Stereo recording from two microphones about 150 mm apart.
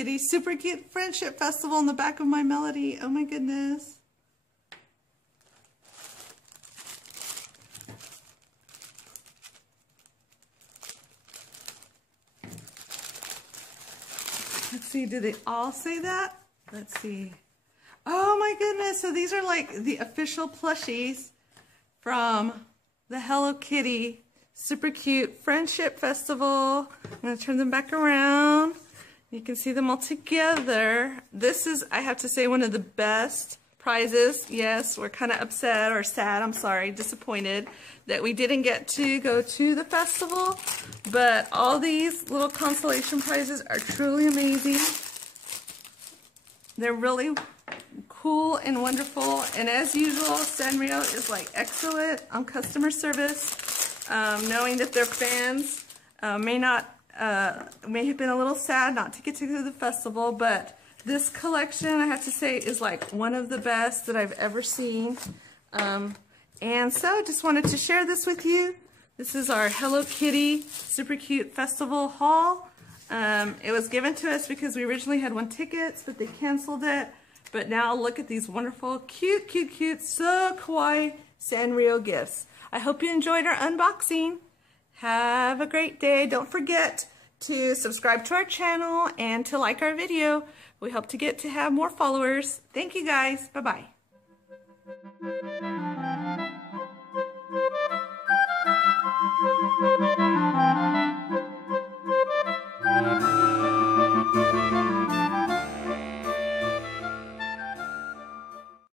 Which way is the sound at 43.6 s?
20° right (ahead or behind).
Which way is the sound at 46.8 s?
Centre (ahead or behind).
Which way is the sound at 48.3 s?
15° left (ahead or behind).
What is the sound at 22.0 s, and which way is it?
A woman's voice, 5° right (ahead or behind).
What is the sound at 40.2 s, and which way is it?
A woman's voice, 5° left (ahead or behind).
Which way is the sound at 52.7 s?
Centre (ahead or behind).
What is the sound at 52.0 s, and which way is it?
Speech, 15° right (ahead or behind).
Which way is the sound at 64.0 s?
15° right (ahead or behind).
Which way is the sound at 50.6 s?
Centre (ahead or behind).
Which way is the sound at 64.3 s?
25° right (ahead or behind).